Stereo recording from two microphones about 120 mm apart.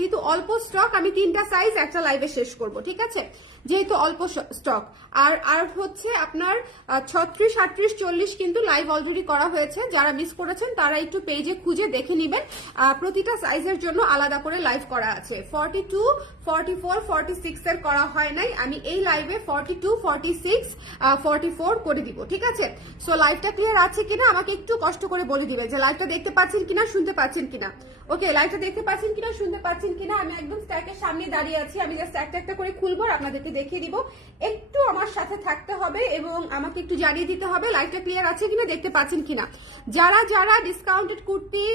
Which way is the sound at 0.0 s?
35° right (ahead or behind).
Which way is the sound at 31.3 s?
40° right (ahead or behind).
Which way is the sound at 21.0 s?
35° right (ahead or behind).